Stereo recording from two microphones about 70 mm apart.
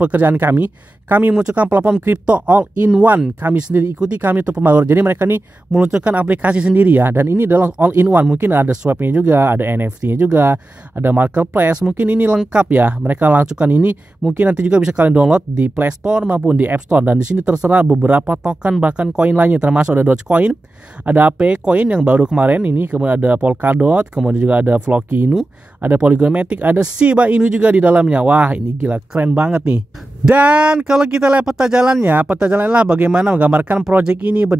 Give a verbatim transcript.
pekerjaan kami. Kami meluncurkan platform kripto all in one. Kami sendiri ikuti kami untuk pembayaran. Jadi mereka ini meluncurkan aplikasi sendiri ya. Dan ini adalah all in one. Mungkin ada swapnya juga, ada N F T-nya juga, ada marketplace. Mungkin ini lengkap ya. Mereka langsungkan ini. Mungkin nanti juga bisa kalian download di Play Store maupun di App Store. Dan di sini terserah beberapa token bahkan koin lainnya, termasuk ada Dogecoin, ada A P Coin yang baru kemarin ini, kemudian ada Polkadot, kemudian juga ada Floki Inu, ada Polygon Matic, ada Shiba Inu juga di dalamnya. Wah, ini gila keren banget nih. Dan kalau kita lihat peta jalannya, peta jalan adalah bagaimana menggambarkan project ini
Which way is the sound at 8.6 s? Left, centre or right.
Centre.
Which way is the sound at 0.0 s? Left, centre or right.
Right.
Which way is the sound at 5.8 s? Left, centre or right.
Centre.